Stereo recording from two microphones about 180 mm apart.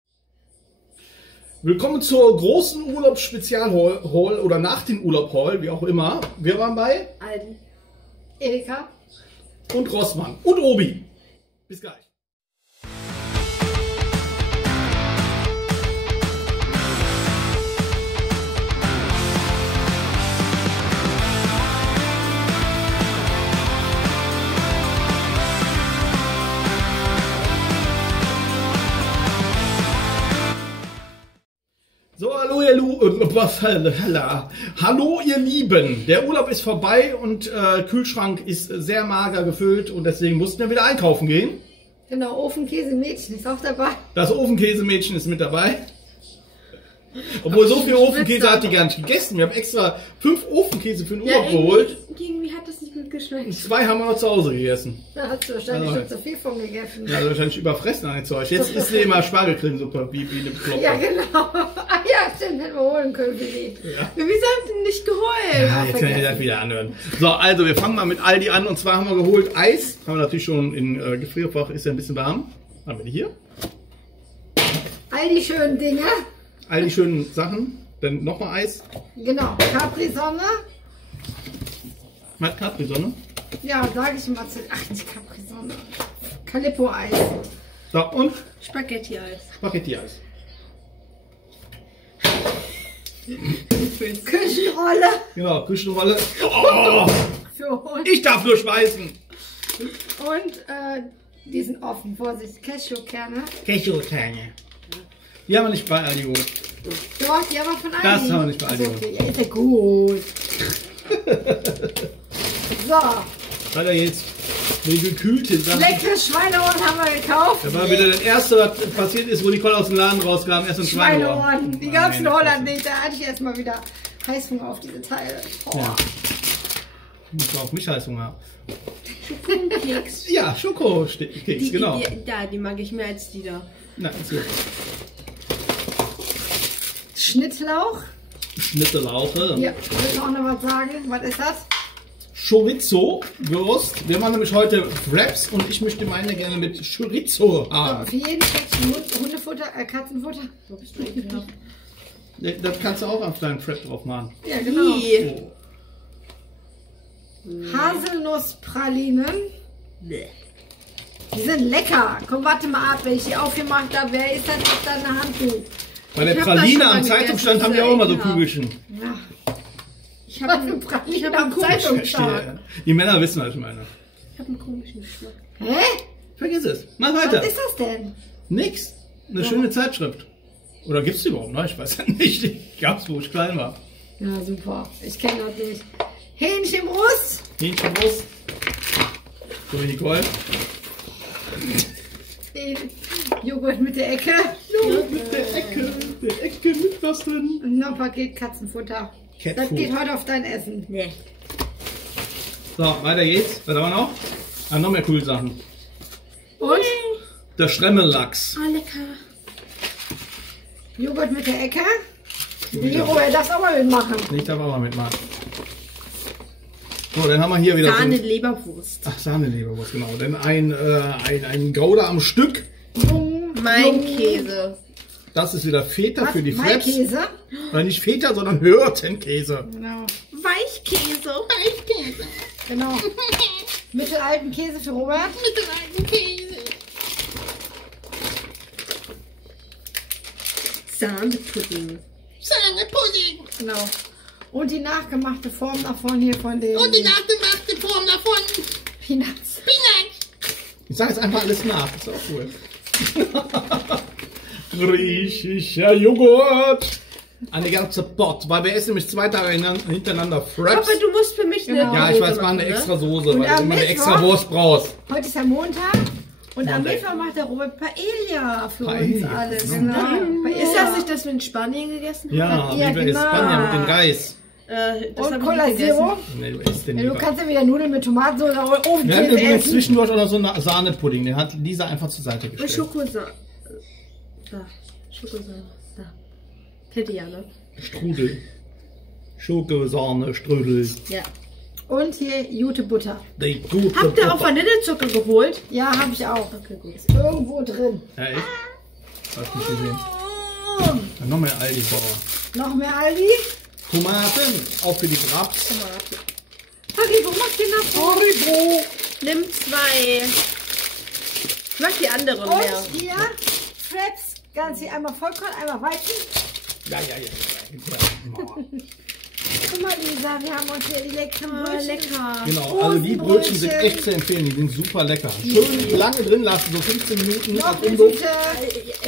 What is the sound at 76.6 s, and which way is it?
Speech, 15° left (ahead or behind).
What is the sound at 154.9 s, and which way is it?
Speech, centre (ahead or behind).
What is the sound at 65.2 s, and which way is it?
Speech, 5° left (ahead or behind).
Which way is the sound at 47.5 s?
5° left (ahead or behind).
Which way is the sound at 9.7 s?
15° left (ahead or behind).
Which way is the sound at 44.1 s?
20° left (ahead or behind).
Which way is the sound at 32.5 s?
20° left (ahead or behind).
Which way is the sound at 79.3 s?
20° right (ahead or behind).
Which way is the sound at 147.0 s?
10° left (ahead or behind).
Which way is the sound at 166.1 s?
20° left (ahead or behind).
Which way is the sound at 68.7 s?
15° left (ahead or behind).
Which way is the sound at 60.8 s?
15° right (ahead or behind).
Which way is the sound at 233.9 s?
25° right (ahead or behind).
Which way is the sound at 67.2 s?
Centre (ahead or behind).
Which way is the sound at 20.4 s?
Centre (ahead or behind).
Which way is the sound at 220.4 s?
20° left (ahead or behind).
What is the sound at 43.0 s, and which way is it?
A woman's voice, 15° right (ahead or behind).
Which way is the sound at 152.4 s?
20° left (ahead or behind).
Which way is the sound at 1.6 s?
20° left (ahead or behind).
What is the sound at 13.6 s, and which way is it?
Music, centre (ahead or behind).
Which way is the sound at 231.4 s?
20° left (ahead or behind).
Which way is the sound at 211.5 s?
20° right (ahead or behind).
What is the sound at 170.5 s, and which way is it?
A woman's voice, 15° right (ahead or behind).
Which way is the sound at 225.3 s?
25° left (ahead or behind).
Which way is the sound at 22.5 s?
Centre (ahead or behind).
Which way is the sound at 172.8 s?
15° left (ahead or behind).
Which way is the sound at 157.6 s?
20° right (ahead or behind).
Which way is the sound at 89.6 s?
15° left (ahead or behind).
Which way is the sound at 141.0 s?
15° right (ahead or behind).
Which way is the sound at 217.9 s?
Centre (ahead or behind).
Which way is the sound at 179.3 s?
15° left (ahead or behind).